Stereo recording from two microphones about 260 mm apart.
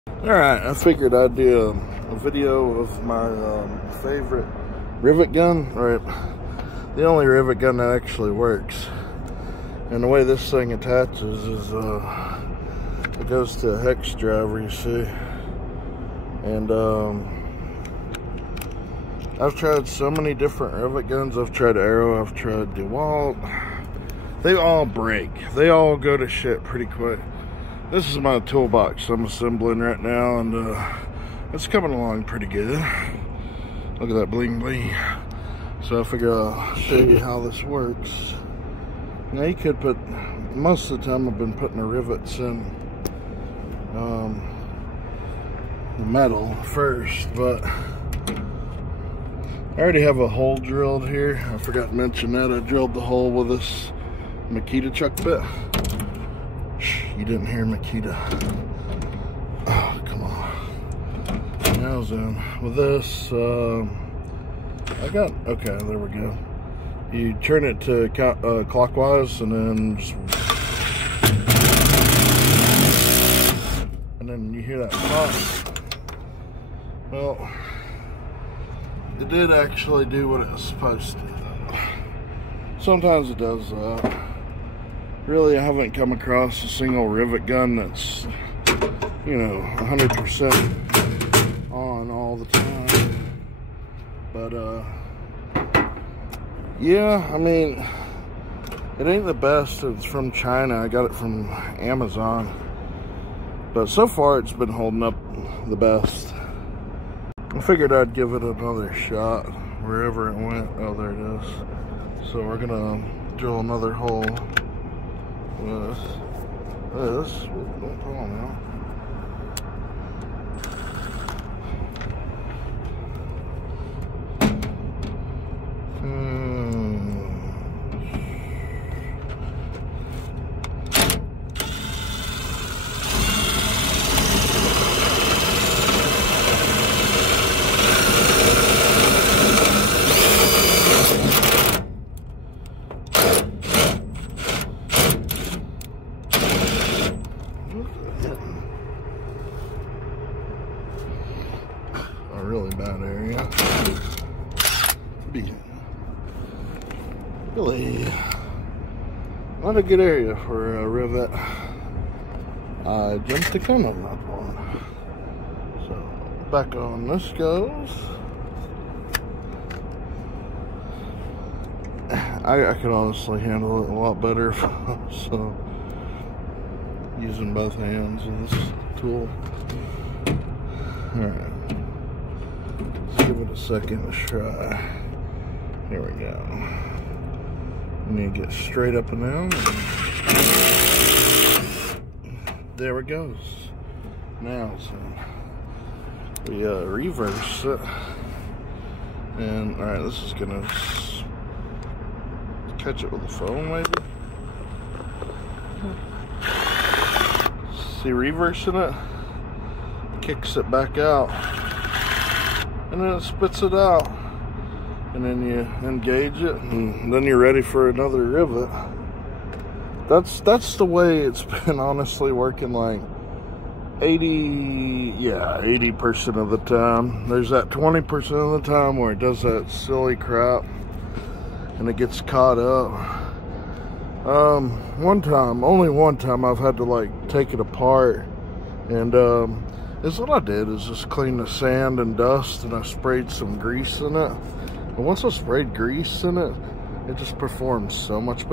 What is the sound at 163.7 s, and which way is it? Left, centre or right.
Speech, right.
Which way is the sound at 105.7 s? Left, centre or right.
Right.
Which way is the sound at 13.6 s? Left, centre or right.
Centre.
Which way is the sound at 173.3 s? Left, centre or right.
Right.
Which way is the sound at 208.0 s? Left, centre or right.
Left.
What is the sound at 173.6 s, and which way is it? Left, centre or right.
Speech, right.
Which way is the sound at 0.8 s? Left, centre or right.
Right.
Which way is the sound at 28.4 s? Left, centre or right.
Centre.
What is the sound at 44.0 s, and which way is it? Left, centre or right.
Speech, centre.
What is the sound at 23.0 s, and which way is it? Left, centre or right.
Speech, centre.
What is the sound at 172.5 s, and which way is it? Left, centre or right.
Speech, right.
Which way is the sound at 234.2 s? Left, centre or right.
Centre.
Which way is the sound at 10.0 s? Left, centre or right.
Centre.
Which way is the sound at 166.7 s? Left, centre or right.
Centre.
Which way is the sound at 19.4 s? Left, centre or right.
Centre.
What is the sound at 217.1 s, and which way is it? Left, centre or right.
Speech, centre.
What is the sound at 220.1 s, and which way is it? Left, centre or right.
Speech, centre.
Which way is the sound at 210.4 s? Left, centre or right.
Centre.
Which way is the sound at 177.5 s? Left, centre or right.
Right.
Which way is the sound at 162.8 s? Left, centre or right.
Right.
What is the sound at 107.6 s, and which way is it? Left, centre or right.
Speech, centre.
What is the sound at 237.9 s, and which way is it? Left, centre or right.
Speech, centre.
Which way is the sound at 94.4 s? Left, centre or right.
Centre.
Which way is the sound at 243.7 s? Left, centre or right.
Centre.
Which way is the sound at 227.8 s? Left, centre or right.
Centre.